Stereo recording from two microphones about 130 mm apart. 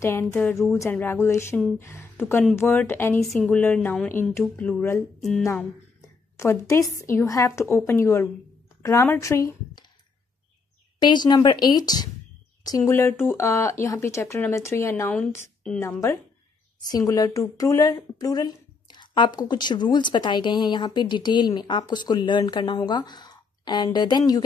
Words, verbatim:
the rules and regulation to convert any singular noun into plural noun. For this, you have to open your grammar tree, page number eight, singular to uh, यहाँ पे chapter number three है nouns number, singular to plural plural. आपको कुछ rules बताए गए हैं यहाँ पे डिटेल में, आपको उसको लर्न करना होगा and then you can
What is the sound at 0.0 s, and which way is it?
A woman's voice, 20° left (ahead or behind).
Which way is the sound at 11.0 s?
35° left (ahead or behind).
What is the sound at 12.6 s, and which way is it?
A woman's voice, 25° left (ahead or behind).